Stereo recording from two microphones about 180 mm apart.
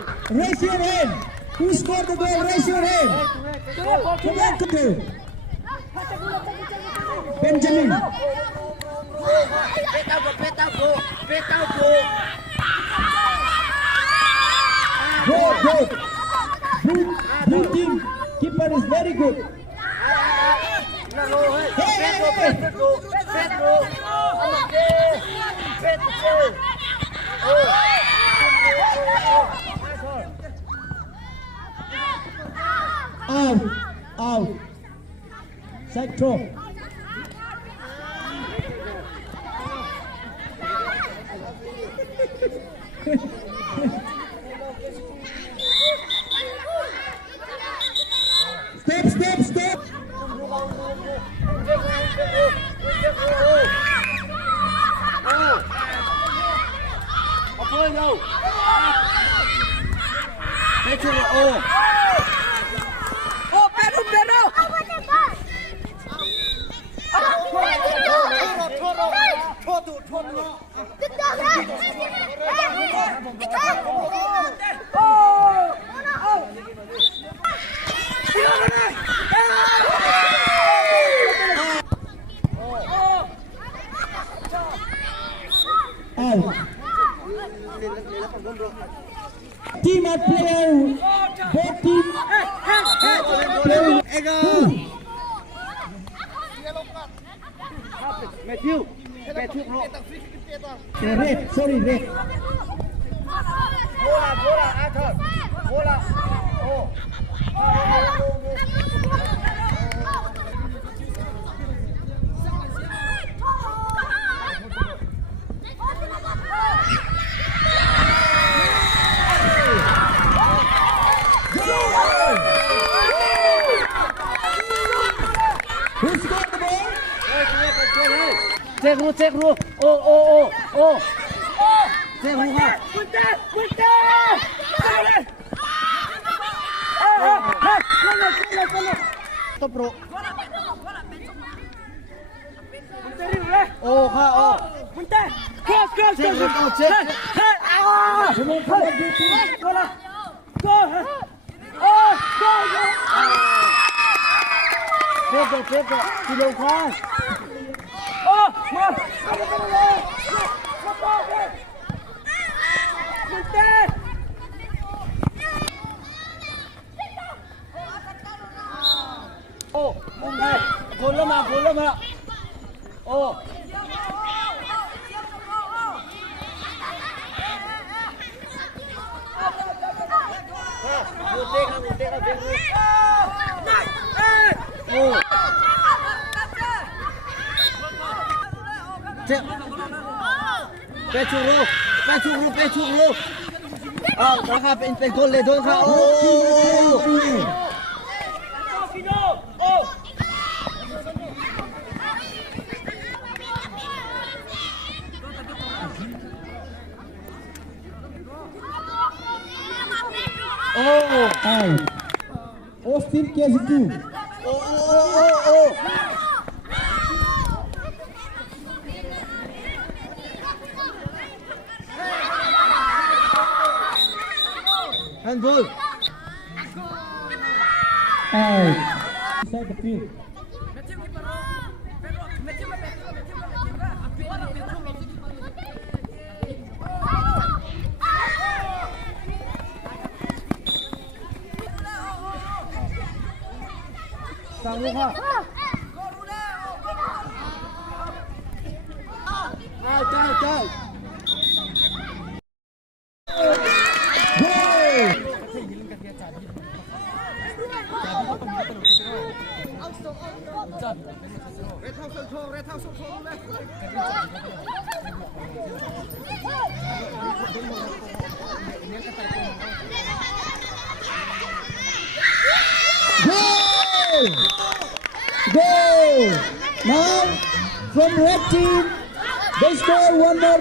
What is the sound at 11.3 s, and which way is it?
Speech, 80° right.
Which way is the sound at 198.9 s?
40° right (ahead or behind).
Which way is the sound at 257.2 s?
60° left (ahead or behind).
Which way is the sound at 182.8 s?
85° right.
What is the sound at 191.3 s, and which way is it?
Speech, centre (ahead or behind).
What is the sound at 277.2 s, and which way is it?
Music, 45° left (ahead or behind).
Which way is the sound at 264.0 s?
20° right (ahead or behind).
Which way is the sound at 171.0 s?
35° right (ahead or behind).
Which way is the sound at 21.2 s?
50° right (ahead or behind).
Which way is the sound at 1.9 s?
50° left (ahead or behind).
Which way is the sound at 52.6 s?
30° left (ahead or behind).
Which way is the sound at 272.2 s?
65° left (ahead or behind).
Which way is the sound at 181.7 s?
45° right (ahead or behind).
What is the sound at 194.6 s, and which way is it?
A man's voice, 60° left (ahead or behind).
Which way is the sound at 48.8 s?
70° left (ahead or behind).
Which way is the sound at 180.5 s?
45° right (ahead or behind).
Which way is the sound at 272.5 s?
75° right (ahead or behind).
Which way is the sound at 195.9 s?
35° left (ahead or behind).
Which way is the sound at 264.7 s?
5° right (ahead or behind).